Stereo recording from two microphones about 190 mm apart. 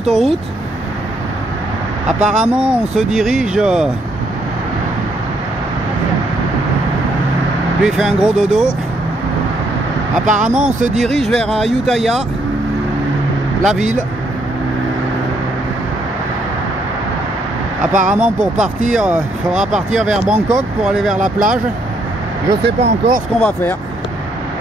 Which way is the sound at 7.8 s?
5° right (ahead or behind).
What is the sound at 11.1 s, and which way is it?
Speech, centre (ahead or behind).